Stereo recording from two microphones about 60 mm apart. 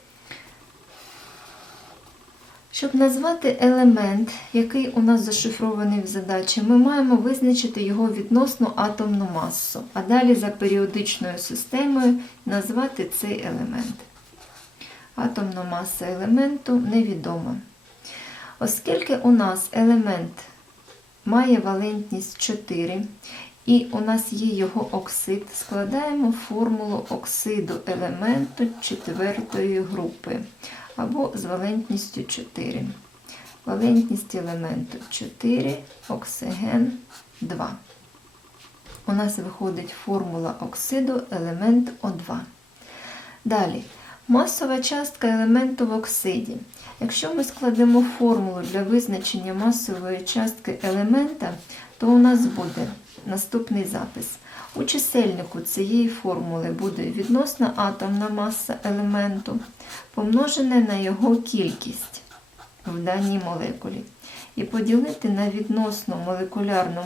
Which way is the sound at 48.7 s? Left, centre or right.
Left.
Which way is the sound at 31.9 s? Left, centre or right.
Left.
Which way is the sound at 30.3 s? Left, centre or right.
Left.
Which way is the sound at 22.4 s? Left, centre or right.
Left.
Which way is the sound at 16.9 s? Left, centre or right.
Left.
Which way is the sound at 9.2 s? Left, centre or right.
Centre.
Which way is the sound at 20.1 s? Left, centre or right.
Left.